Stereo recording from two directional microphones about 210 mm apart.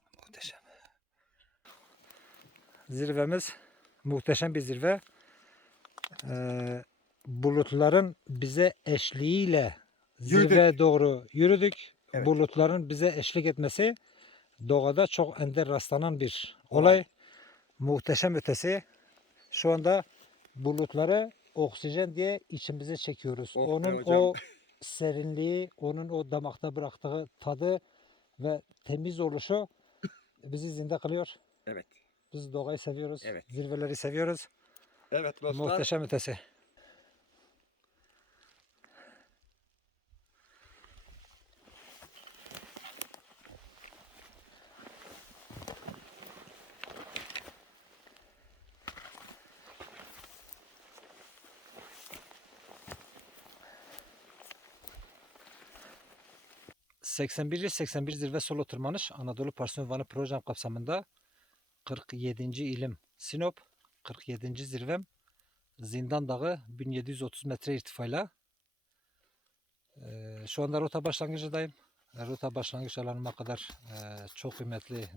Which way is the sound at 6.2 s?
15° left (ahead or behind).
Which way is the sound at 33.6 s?
20° left (ahead or behind).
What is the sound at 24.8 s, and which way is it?
Speech, 20° left (ahead or behind).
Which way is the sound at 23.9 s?
60° left (ahead or behind).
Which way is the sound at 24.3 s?
60° left (ahead or behind).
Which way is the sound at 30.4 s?
25° left (ahead or behind).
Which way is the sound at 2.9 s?
10° left (ahead or behind).